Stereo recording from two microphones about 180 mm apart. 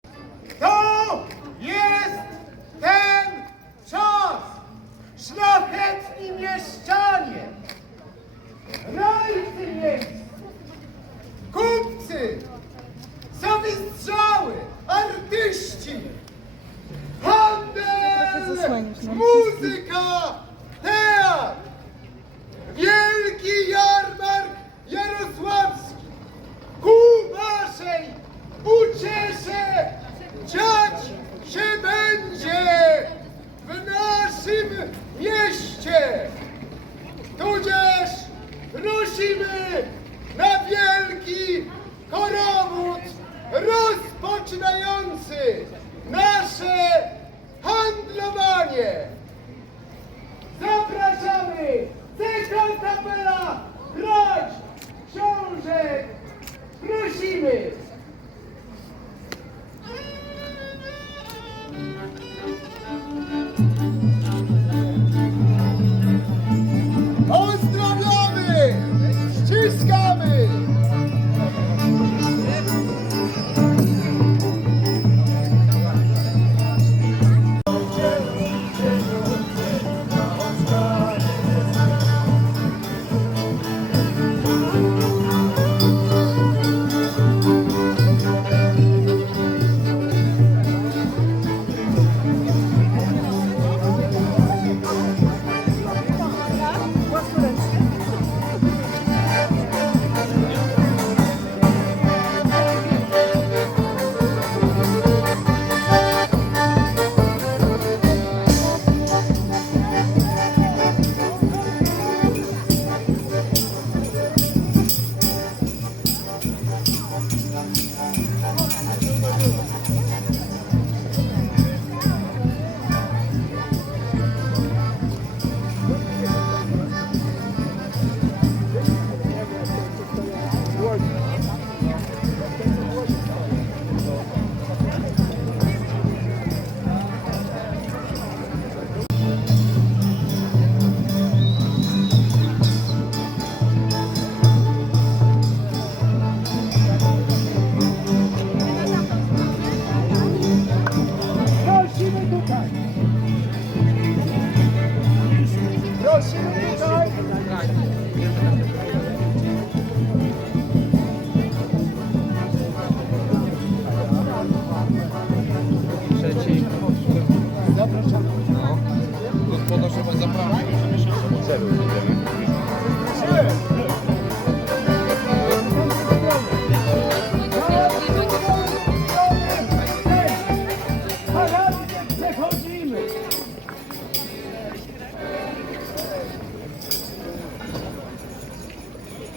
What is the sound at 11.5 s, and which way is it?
Music, centre (ahead or behind).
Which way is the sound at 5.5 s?
Centre (ahead or behind).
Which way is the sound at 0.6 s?
Centre (ahead or behind).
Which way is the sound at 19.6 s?
Centre (ahead or behind).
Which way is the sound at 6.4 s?
Centre (ahead or behind).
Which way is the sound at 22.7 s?
5° left (ahead or behind).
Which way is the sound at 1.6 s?
Centre (ahead or behind).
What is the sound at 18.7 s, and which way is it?
Speech, 30° right (ahead or behind).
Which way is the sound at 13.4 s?
Centre (ahead or behind).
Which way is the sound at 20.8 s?
Centre (ahead or behind).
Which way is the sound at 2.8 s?
Centre (ahead or behind).